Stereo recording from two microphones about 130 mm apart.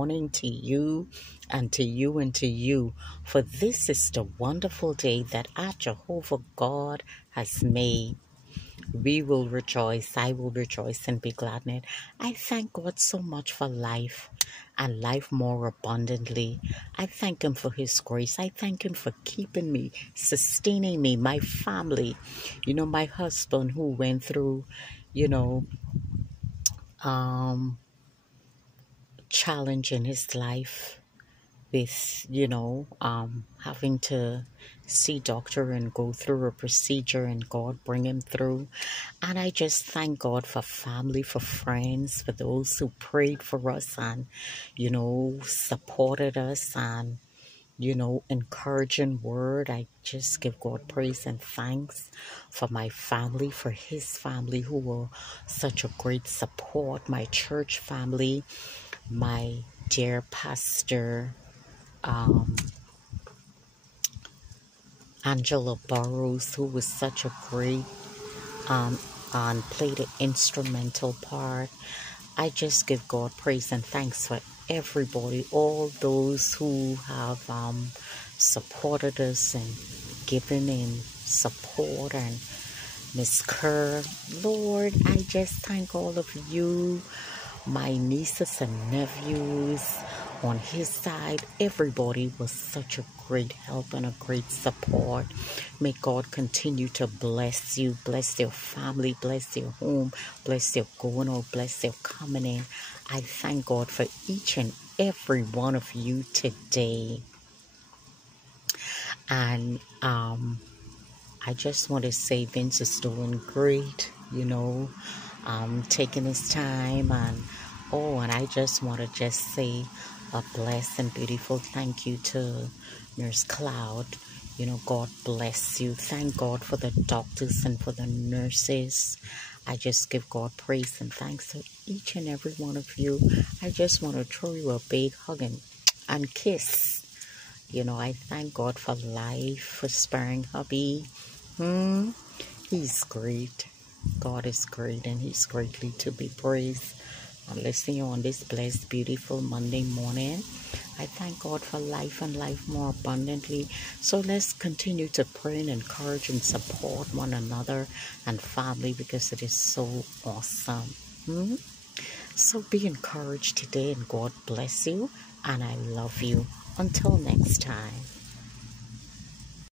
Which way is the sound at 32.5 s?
5° left (ahead or behind).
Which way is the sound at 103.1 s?
5° left (ahead or behind).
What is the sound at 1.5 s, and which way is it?
Speech, 5° left (ahead or behind).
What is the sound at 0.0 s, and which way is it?
Speech, 5° left (ahead or behind).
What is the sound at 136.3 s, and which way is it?
Speech, 5° left (ahead or behind).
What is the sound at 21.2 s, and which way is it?
Speech, 5° left (ahead or behind).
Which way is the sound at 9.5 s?
Centre (ahead or behind).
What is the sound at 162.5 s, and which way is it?
Speech, 5° left (ahead or behind).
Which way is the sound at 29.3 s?
10° left (ahead or behind).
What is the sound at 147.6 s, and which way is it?
Speech, 5° right (ahead or behind).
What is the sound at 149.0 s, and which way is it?
Speech, 10° left (ahead or behind).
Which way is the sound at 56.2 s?
Centre (ahead or behind).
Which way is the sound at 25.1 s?
10° left (ahead or behind).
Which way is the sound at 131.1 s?
5° left (ahead or behind).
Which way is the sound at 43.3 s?
5° left (ahead or behind).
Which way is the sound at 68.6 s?
5° left (ahead or behind).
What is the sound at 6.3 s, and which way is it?
Speech, 10° left (ahead or behind).